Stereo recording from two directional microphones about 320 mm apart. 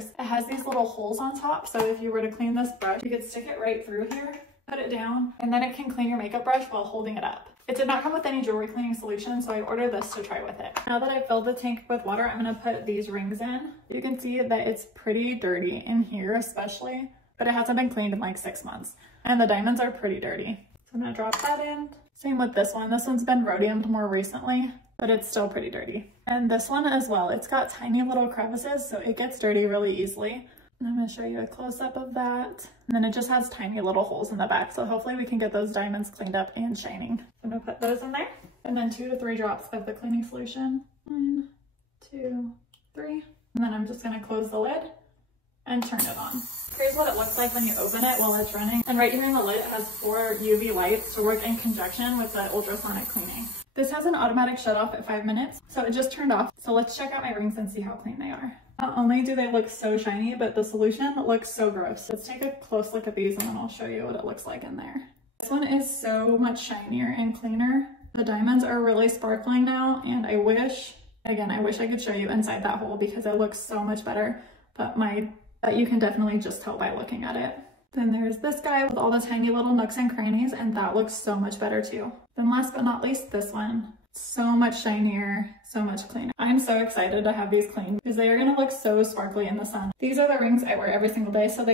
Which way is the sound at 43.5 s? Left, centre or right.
Centre.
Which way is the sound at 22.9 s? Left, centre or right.
Centre.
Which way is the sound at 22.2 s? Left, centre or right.
Centre.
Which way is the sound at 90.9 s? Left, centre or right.
Centre.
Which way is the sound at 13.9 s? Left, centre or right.
Centre.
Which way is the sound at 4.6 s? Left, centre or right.
Centre.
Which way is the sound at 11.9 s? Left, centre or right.
Centre.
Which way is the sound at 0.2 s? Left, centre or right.
Centre.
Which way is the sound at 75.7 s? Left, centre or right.
Centre.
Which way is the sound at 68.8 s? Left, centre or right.
Centre.